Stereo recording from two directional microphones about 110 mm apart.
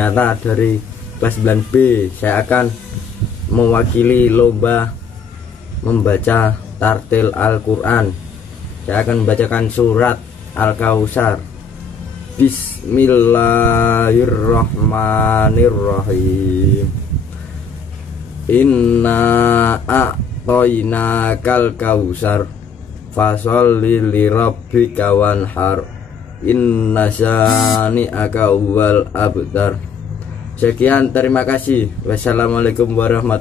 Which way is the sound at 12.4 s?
15° left (ahead or behind).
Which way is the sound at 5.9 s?
15° left (ahead or behind).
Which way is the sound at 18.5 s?
15° left (ahead or behind).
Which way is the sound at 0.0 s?
15° left (ahead or behind).